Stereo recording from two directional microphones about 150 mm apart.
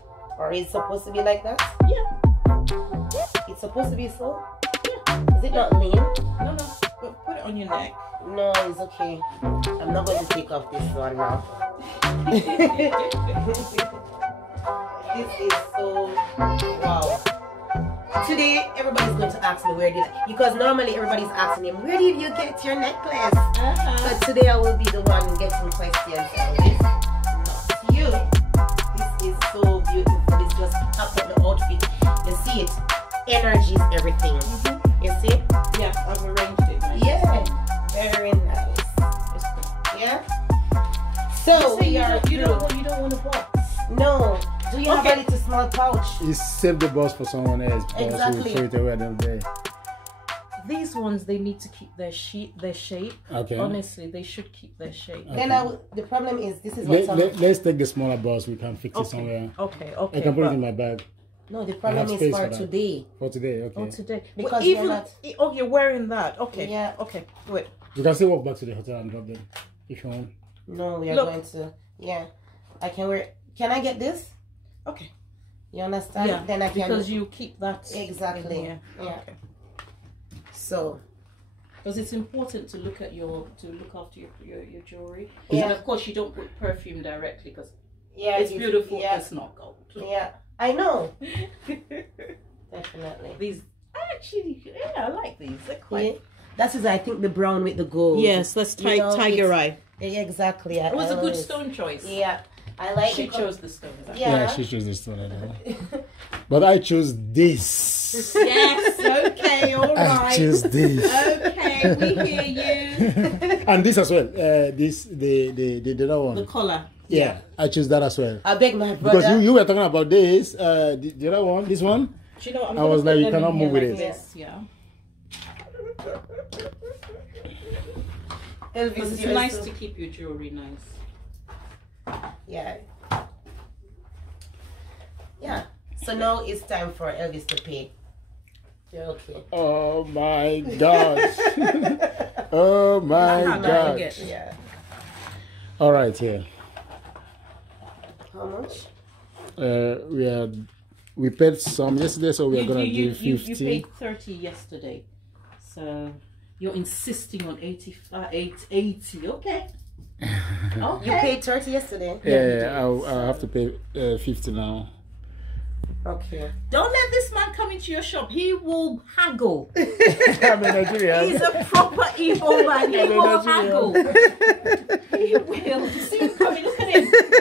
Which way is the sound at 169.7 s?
80° right.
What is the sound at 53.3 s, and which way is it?
Speech, 40° right (ahead or behind).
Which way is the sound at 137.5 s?
50° left (ahead or behind).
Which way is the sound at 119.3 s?
35° left (ahead or behind).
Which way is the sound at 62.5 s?
40° right (ahead or behind).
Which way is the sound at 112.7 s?
45° left (ahead or behind).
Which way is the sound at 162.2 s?
15° right (ahead or behind).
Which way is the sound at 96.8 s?
10° right (ahead or behind).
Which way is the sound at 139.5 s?
60° left (ahead or behind).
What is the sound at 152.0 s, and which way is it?
Speech, 35° right (ahead or behind).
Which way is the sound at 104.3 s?
40° left (ahead or behind).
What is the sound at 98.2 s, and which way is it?
A woman's voice, 65° right (ahead or behind).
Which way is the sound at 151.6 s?
55° right (ahead or behind).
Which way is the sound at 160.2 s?
5° right (ahead or behind).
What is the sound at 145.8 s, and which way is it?
Speech, 40° right (ahead or behind).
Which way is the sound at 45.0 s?
Centre (ahead or behind).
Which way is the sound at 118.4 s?
35° right (ahead or behind).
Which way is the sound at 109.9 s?
30° left (ahead or behind).